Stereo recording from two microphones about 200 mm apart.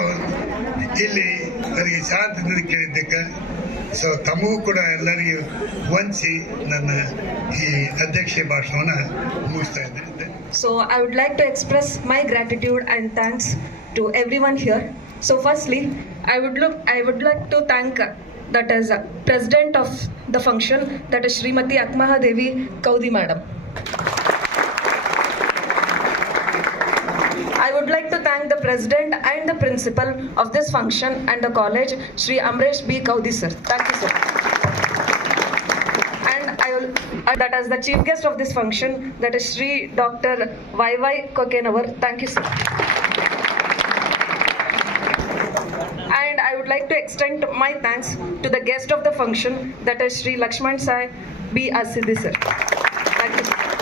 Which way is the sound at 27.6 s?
30° right (ahead or behind).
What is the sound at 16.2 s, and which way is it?
Speech, 55° right (ahead or behind).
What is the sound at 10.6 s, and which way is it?
A woman's voice, 50° right (ahead or behind).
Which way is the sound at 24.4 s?
55° right (ahead or behind).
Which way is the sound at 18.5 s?
55° right (ahead or behind).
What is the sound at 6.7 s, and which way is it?
Speech, 55° right (ahead or behind).